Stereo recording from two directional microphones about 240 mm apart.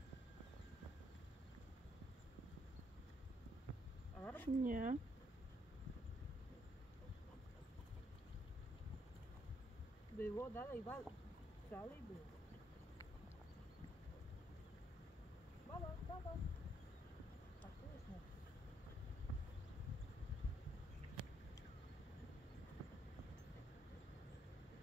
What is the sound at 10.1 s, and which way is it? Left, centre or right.
Speech, centre.